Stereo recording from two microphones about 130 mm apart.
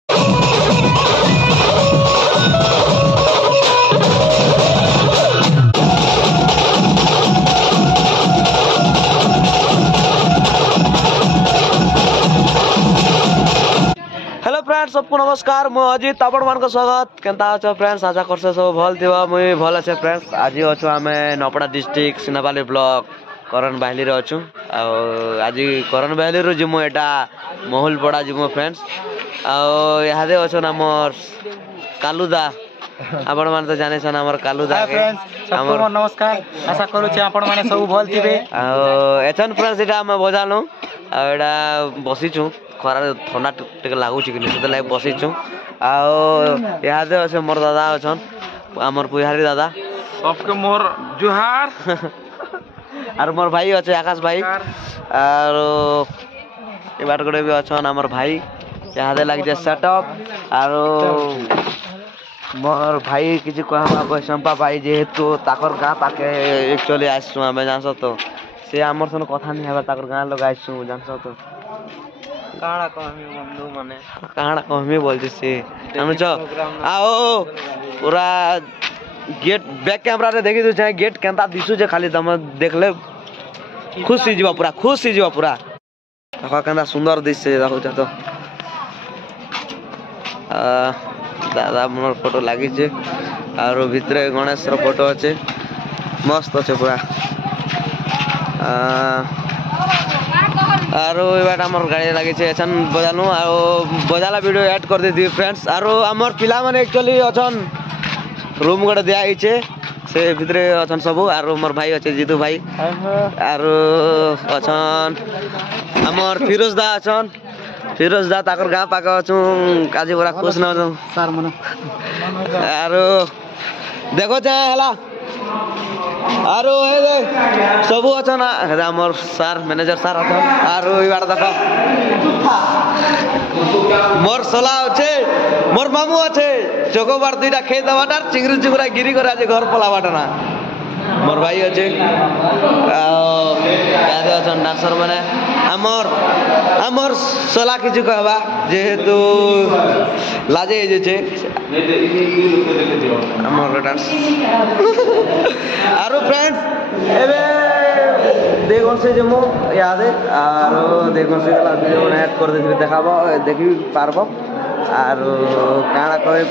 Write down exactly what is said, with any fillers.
friends सबको नमस्कार मु अजित आपण मान स्वागत केनता अच्छा फ्रेंड्स आशा कर सब भल थी मुझे भल अच्छे फ्रेंड्स आज अच्छु आम नपड़ा डिस्ट्रिक्ट सिनापाली ब्लॉक करन बाहली रे अच्छु आज करन बाहली रू जिमु एटा महल पड़ा जिमु फ्रेंड्स आदे अच्छन आमर कालुदा आपण मान तो जाने सन हमर कालुदा फ्रेंड्स सबको नमस्कार आशा करू छी आपण माने सब भल थिबे एथन फ्रेंड्स एटा हम बजालो एटा बसिचु खरा ठंडा टिके लागुच कि से बसीचु आदे अच्छे मोर दादा अच्छन आमर पुहारी दादा सबके मोर जुहार आर मोर भाई अच्छे आकाश भाई आर ए बाट गडे भी अच्छन आमर भाई यादे लाग जे सेटअप आर मोर भाई किछि कहबा बैसंपा भाई जेहेतु ताकर गां पाके एक्चुअली आसु हमें जानसो तो से आमर सन कथा नहीं हेबा ताकर गां लोग आसु जानसो तो काणा कहमी बंधु माने काणा कहमी बोलते से जानुछ आओ पूरा गेट बैक कैमरा रे देखि दु छै गेट केनता दिसु जे खाली तम देखले खुश ही जीवा पूरा खुश ही जीवा पूरा देखो केनता सुंदर दिससे देखो छ तो आ दादा मोर फोटो लागी छै और भितरे गणेश रो फोटो अछि मस्त अछि पूरा आ आरो ए बात हमर गाड़ी लागे छै एछन बजालु आरो बजाला वीडियो ऐड कर दे दी फ्रेंड्स आरो हमर पिला माने एक्चुअली अछन रूम गडे दिया आइ छै से भितरे अछन सब आरो हमर भाई अछि जीतू भाई आरो अछन हमर फिरोज दा अछन फिरोज दा ताकर गां पाका अछु काजी बरा खुश न सर मन आरो देखो जा हला आरो हे दे सब अछन हे हमर सर मैनेजर सर अछन आरो ई बार देखो मोर सोला अछि मोर मामू अछि चोको बार दुइटा खेत दवाटार चिंगरी चिंगरा गिरी करे जे घर पला बाटना मोर भाई अछि आ कादे अछन डांसर माने हमर हमर सोला किछु कहबा जेहेतु लाजे जे छै हमर डांस आरो फ्रेंड्स एबे देखो से जमो याद है आरो देखो से वीडियो ऐड कर दे देखाबो देखि पारबो आरो काना कहे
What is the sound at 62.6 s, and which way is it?
A man's voice, 10° left (ahead or behind).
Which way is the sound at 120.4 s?
20° right (ahead or behind).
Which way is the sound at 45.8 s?
20° right (ahead or behind).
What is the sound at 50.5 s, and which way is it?
Speech, 30° right (ahead or behind).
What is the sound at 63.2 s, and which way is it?
Speech, 10° right (ahead or behind).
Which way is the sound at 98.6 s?
20° right (ahead or behind).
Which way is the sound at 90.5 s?
5° right (ahead or behind).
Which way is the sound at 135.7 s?
25° right (ahead or behind).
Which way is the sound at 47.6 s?
Centre (ahead or behind).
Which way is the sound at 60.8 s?
25° left (ahead or behind).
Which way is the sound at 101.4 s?
5° left (ahead or behind).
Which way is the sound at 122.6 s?
15° right (ahead or behind).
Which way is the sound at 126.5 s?
60° right (ahead or behind).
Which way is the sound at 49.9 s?
30° right (ahead or behind).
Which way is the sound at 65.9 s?
10° left (ahead or behind).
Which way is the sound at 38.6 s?
10° right (ahead or behind).